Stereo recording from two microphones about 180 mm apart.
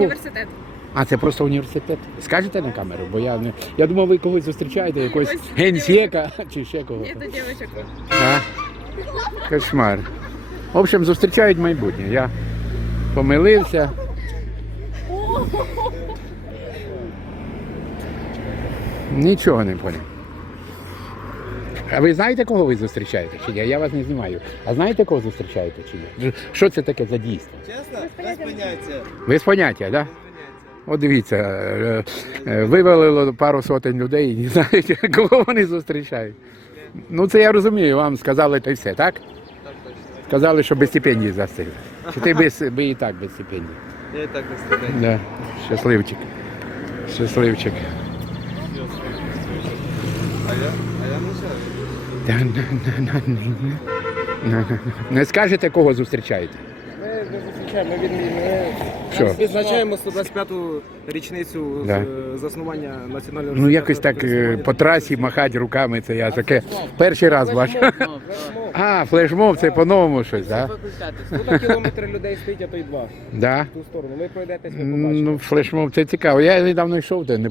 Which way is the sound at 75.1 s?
Centre (ahead or behind).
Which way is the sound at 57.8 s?
55° left (ahead or behind).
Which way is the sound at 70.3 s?
10° right (ahead or behind).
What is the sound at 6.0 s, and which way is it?
Speech, 35° right (ahead or behind).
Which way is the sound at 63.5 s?
15° right (ahead or behind).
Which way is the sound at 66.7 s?
25° right (ahead or behind).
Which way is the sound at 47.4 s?
5° left (ahead or behind).